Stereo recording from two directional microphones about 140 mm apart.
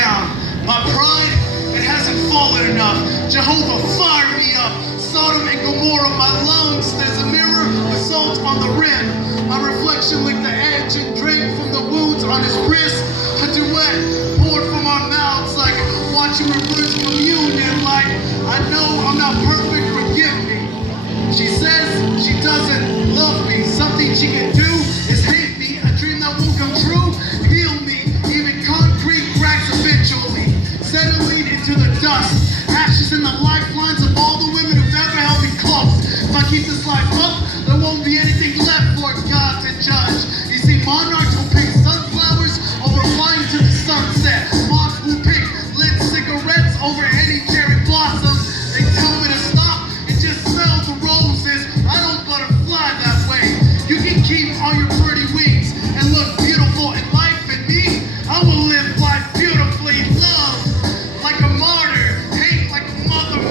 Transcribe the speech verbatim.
My pride, it hasn't fallen enough. Jehovah, fire me up. Sodom and Gomorrah, my lungs, there's a mirror with salt on the rim. My reflection licked the edge and drank from the wounds on his wrist. A duet poured from our mouths like watching reverse communion. Like, I know I'm not perfect, forgive me. She says she doesn't love me. Something she can do is hate me. A dream that won't come true, heal me. Even concrete cracks eventually, settling into the dust. Ashes in the lifelines of all the women who've ever held me close. If I keep this life up, there won't be anything left for God to judge. You see, monarchs will pick sunflowers over wine to the sunset. Moms will pick lit cigarettes over any cherry blossom. They tell me to stop and just smell the roses. I don't butterfly that way. You can keep all your pretty wings and look beautiful in life, and me, I will live life beautifully. Love like a martyr, hate like a mother.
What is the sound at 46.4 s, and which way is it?
Music, 25° right (ahead or behind).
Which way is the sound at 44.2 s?
20° right (ahead or behind).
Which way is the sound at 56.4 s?
20° right (ahead or behind).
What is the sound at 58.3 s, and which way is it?
Music, 20° right (ahead or behind).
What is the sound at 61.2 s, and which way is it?
Music, 25° right (ahead or behind).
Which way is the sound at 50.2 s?
20° right (ahead or behind).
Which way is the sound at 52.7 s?
20° right (ahead or behind).